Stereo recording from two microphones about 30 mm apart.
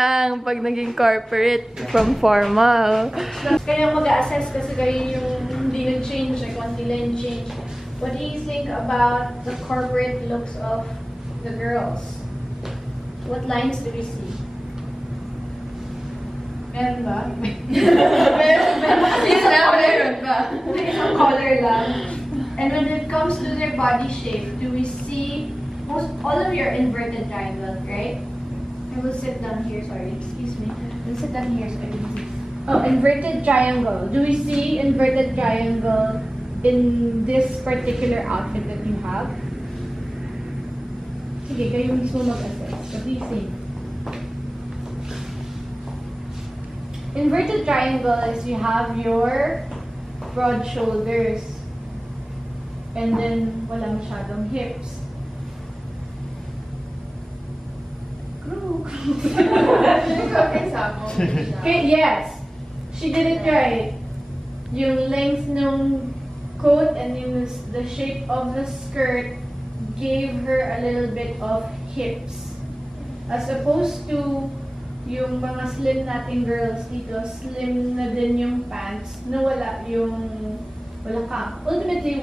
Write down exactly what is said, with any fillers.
Ang pag naging corporate from formal. Kaya mag-assess kasi kayo yung hindi nag-change, like konti lang change. What do you think about the corporate looks of the girls? What lines do we see? Meron ba? Meron ba? Meron ba? Isang color lang. And when it comes to their body shape, do we see most all of your inverted triangle, right? I will sit down here, sorry, excuse me. I'll sit down here so I can see. Oh, inverted triangle. Do we see inverted triangle in this particular outfit that you have? Sige, kayo mismo mag-assess. What do you think? Inverted triangle is you have your broad shoulders and then wala masyadong hips. Okay, yes, she did it right. Yung length ng coat and yung, the shape of the skirt gave her a little bit of hips. As opposed to yung mga slim nating girls dito, slim na din yung pants na wala yung wala ka. Ultimately,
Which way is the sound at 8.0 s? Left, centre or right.
Centre.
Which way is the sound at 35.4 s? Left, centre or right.
Centre.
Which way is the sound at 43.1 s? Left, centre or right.
Right.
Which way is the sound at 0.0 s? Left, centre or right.
Centre.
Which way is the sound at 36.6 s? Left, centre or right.
Right.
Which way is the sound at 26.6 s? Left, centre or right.
Centre.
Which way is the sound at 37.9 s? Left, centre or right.
Centre.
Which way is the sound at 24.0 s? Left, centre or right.
Left.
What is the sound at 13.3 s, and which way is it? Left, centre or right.
A woman's voice, centre.